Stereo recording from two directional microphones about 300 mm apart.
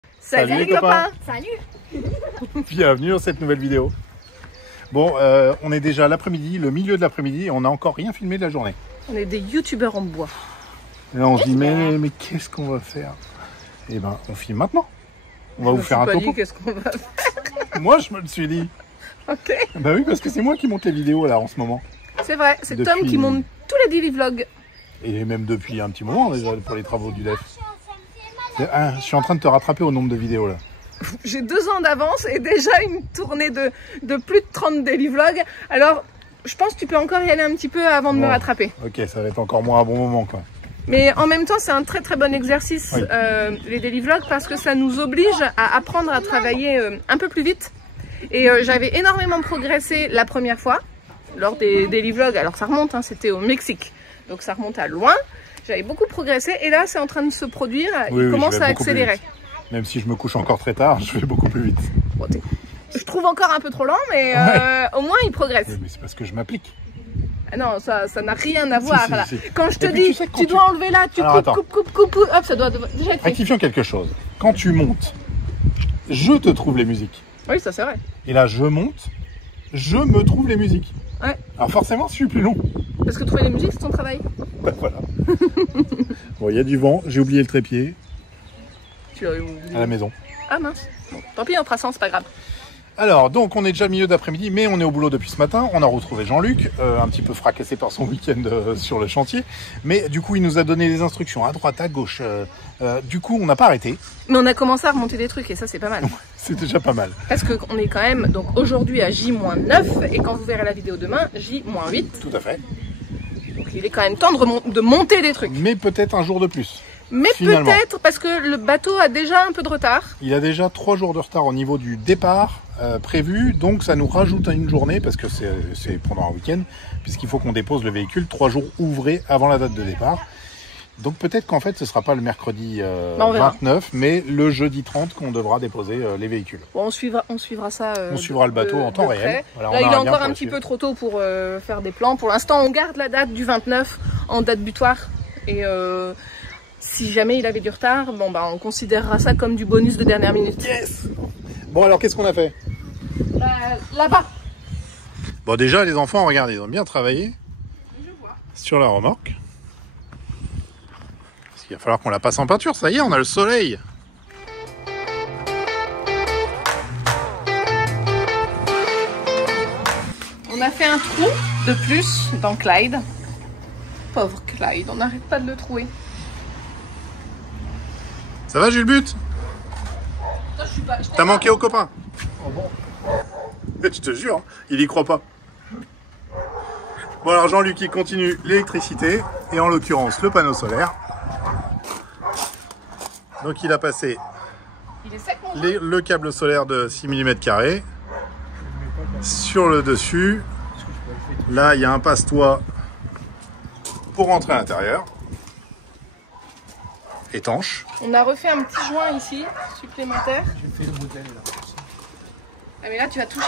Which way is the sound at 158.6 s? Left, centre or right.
Right.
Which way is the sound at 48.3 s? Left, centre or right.
Centre.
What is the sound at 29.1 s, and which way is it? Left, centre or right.
Speech, left.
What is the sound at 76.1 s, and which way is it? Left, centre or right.
Speech, left.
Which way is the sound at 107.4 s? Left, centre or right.
Centre.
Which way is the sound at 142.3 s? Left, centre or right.
Centre.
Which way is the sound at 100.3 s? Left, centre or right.
Left.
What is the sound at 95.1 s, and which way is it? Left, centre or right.
Speech, left.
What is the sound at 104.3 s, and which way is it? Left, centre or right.
Speech, centre.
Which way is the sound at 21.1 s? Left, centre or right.
Left.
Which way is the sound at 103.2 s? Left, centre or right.
Left.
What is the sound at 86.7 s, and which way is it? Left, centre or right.
Speech, centre.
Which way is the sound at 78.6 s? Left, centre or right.
Left.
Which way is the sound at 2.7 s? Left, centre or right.
Centre.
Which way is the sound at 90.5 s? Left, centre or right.
Centre.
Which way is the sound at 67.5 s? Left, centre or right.
Centre.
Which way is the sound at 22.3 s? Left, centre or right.
Centre.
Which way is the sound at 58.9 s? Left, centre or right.
Centre.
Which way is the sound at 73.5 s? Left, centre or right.
Left.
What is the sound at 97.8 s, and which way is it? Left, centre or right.
Speech, left.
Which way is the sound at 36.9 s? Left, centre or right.
Centre.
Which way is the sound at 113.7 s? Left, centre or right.
Centre.